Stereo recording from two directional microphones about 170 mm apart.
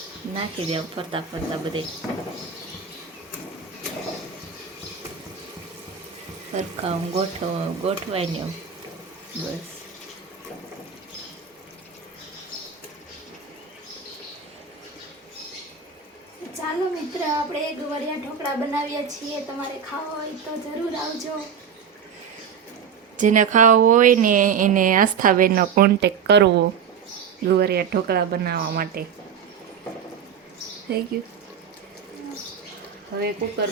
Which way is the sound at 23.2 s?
45° right (ahead or behind).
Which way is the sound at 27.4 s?
70° right (ahead or behind).